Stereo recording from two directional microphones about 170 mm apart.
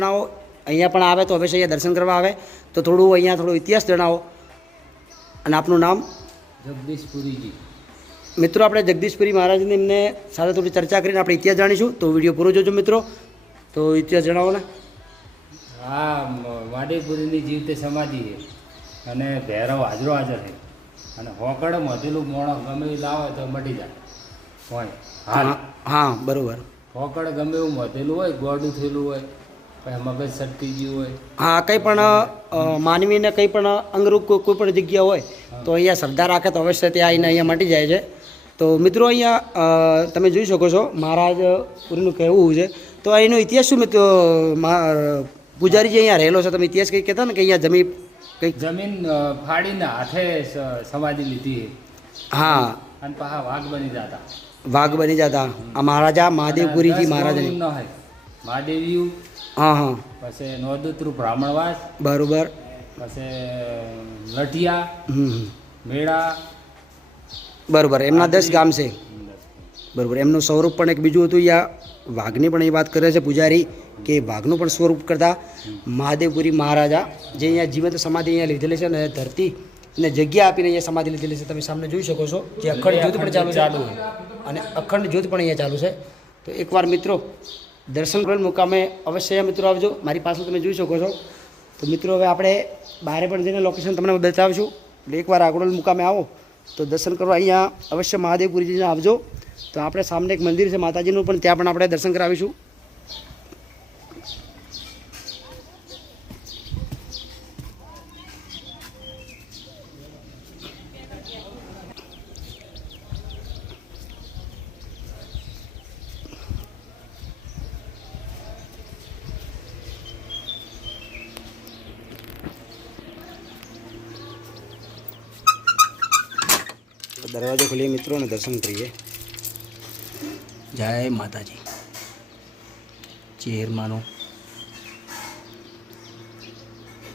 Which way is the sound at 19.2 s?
45° right (ahead or behind).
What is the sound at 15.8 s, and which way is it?
Speech, 30° right (ahead or behind).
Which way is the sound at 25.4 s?
10° right (ahead or behind).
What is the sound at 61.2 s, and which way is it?
A man's voice, 20° right (ahead or behind).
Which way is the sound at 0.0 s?
10° right (ahead or behind).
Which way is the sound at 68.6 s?
15° right (ahead or behind).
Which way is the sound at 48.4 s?
25° right (ahead or behind).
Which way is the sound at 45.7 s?
10° right (ahead or behind).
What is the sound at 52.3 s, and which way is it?
A man's voice, 15° right (ahead or behind).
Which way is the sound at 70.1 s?
15° right (ahead or behind).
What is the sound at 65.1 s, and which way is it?
A man's voice, 15° right (ahead or behind).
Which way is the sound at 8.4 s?
5° right (ahead or behind).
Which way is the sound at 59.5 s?
15° right (ahead or behind).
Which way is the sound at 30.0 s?
25° right (ahead or behind).